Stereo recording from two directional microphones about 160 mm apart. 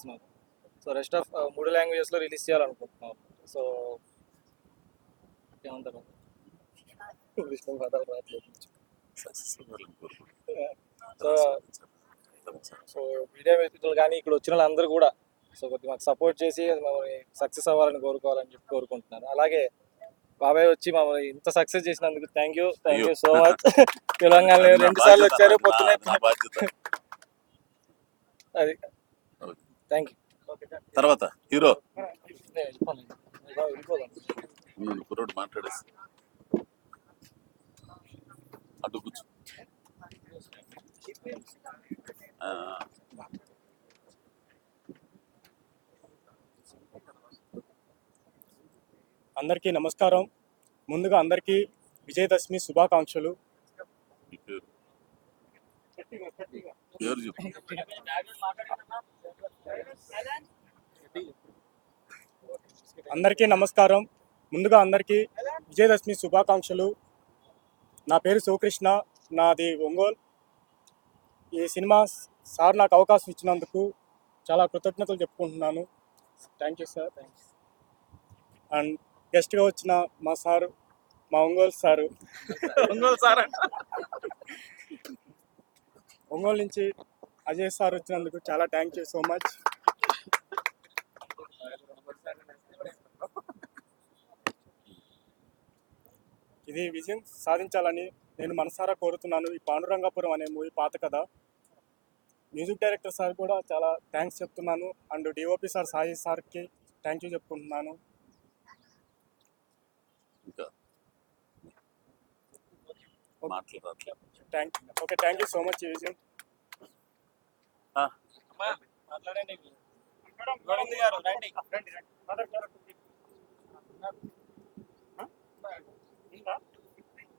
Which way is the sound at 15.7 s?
25° right (ahead or behind).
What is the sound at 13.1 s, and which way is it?
Speech, 10° right (ahead or behind).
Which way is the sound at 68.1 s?
10° right (ahead or behind).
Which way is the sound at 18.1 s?
35° right (ahead or behind).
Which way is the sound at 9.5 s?
15° right (ahead or behind).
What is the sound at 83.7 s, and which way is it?
Frog, 20° right (ahead or behind).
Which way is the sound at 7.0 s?
20° right (ahead or behind).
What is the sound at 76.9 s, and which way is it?
Speech, 20° right (ahead or behind).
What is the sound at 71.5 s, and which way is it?
Speech, 10° right (ahead or behind).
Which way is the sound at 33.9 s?
15° right (ahead or behind).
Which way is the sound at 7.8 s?
20° right (ahead or behind).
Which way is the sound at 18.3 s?
20° right (ahead or behind).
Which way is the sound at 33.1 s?
20° right (ahead or behind).